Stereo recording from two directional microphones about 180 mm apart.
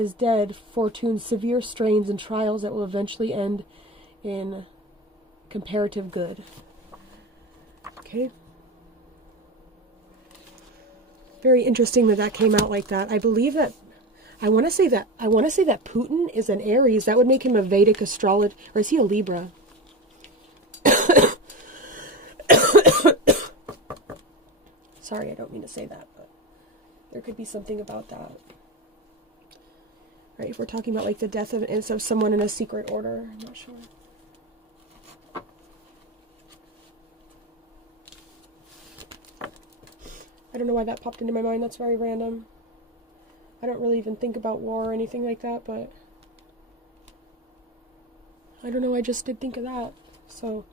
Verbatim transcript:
is dead foretunes severe strains and trials that will eventually end in comparative good. Okay. Very interesting that that came out like that. I believe that, I want to say that, I want to say that Putin is an Aries. That would make him a Vedic astrologer, or is he a Libra? Sorry, I don't mean to say that, but there could be something about that. Right, if we're talking about like the death of, of someone in a secret order, I'm not sure. I don't know why that popped into my mind. That's very random. I don't really even think about war or anything like that, but I don't know, I just did think of that. So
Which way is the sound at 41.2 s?
50° right (ahead or behind).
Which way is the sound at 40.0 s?
50° right (ahead or behind).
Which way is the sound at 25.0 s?
45° right (ahead or behind).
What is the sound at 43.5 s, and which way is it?
Speech, 50° right (ahead or behind).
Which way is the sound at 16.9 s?
45° right (ahead or behind).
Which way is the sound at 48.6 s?
50° right (ahead or behind).